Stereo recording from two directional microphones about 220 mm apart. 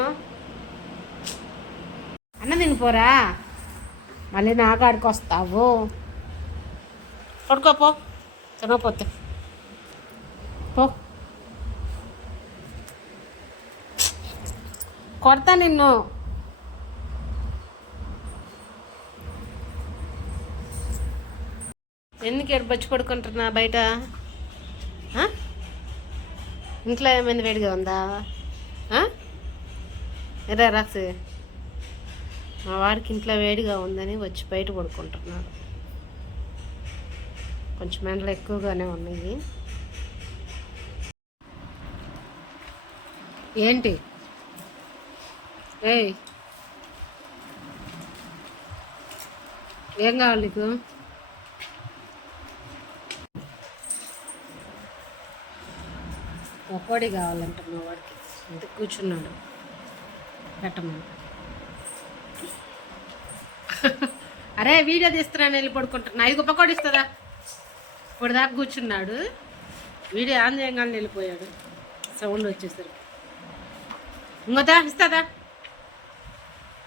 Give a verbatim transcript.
అన్న తినిపోరా, మళ్ళీ నా కాడికి వస్తావు. పడుకోపో తినకపోతే పో. కొడతా నిన్ను. ఎందుకు ఎడబచ్చి పడుకుంటున్నా బయట? ఇంట్లో ఏమైంది, వేడిగా ఉందా? ఎరా రాసి మా వాడికి ఇంట్లో వేడిగా ఉందని వచ్చి బయట పడుకుంటున్నాడు. కొంచెం ఎండలు ఎక్కువగానే ఉన్నాయి. ఏంటి ఏయ్, ఏం కావాలి నీకు? పకోడీ కావాలంట మా వాడికి. ఇంత కూర్చున్నాడు, పెట్టమని. అరే వీడియో తీస్తున్నాను, వెళ్ళి పడుకుంటున్నా. ఐదు పకోడీ ఇస్తుందా? ఇప్పుడు దాకా కూర్చున్నాడు, వీడియో ఆన్ చేయగానే వెళ్ళిపోయాడు సౌండ్ వచ్చేసరికి. ఇంకోదా ఇస్తుందా?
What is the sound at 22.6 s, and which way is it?
Speech, 25° left (ahead or behind).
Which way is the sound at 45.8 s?
15° left (ahead or behind).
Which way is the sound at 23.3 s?
5° right (ahead or behind).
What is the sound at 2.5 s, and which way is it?
Speech, 5° left (ahead or behind).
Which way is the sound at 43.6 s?
15° left (ahead or behind).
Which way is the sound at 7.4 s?
20° left (ahead or behind).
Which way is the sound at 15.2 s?
20° left (ahead or behind).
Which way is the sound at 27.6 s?
15° left (ahead or behind).